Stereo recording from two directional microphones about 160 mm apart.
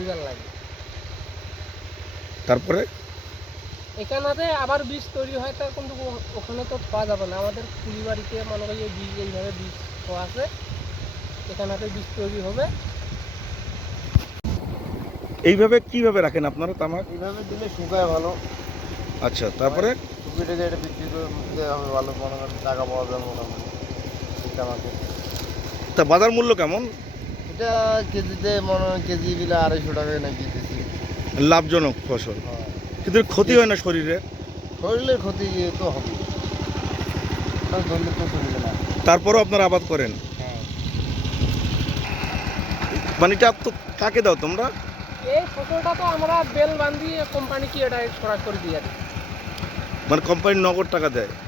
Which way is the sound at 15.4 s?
10° left (ahead or behind).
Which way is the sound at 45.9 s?
5° right (ahead or behind).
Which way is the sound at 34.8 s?
5° right (ahead or behind).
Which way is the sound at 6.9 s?
Centre (ahead or behind).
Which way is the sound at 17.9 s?
20° right (ahead or behind).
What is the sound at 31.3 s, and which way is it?
Speech, centre (ahead or behind).